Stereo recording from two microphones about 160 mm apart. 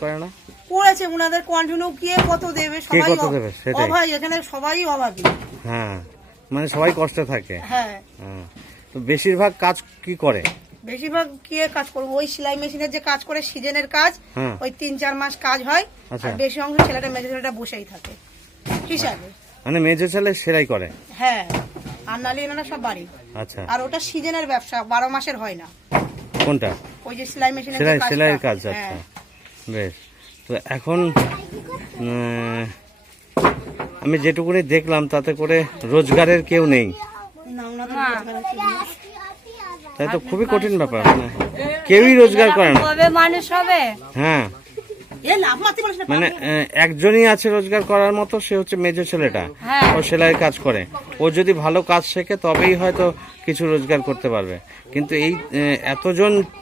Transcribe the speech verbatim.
পারে না করেছে ওনাদের কন্টিনিউ কে কত দেবে সবাই কত দেবে সেটাই অভাব এখানে সবাই অভাবী হ্যাঁ মানে সবাই কষ্টে থাকে হ্যাঁ তো বেশিরভাগ কাজ কি করে বেশিরভাগ কি কাজ করব ওই সেলাই মেশিনের যে কাজ করে সিজনের কাজ ওই তিন চার মাস কাজ হয় আর বেশি অংশ ছেলেটা মেজো ছেলেটা বসেই থাকে হিসাবে মানে মেজো ছেলে সেলাই করে হ্যাঁ আর নালি এনারা সব বাড়ি আচ্ছা আর ওটা সিজনের ব্যবসা বারো মাসের হয় না কোনটা ওই যে সেলাই মেশিনের সেলাই সেলাইয়ের কাজ আচ্ছা বেশ তো এখন আমি যেটুকুনি দেখলাম তাতে করে রোজগারের কেউ নেই তাই তো খুবই কঠিন ব্যাপার মানে কেউই রোজগার করে না মানুষ হবে হ্যাঁ মানে একজনই আছে রোজগার করার মতো সে হচ্ছে মেজো ছেলেটা ও সেলাইয়ের কাজ করে ও যদি ভালো কাজ শেখে তবেই হয়তো কিছু রোজগার করতে পারবে কিন্তু এই এতজন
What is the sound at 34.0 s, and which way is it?
A man's voice, 5° right (ahead or behind).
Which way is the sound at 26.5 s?
15° right (ahead or behind).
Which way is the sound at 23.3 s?
15° right (ahead or behind).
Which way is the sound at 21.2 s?
10° left (ahead or behind).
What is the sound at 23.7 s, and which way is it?
A woman's voice, centre (ahead or behind).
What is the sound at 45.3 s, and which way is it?
Speech, 50° right (ahead or behind).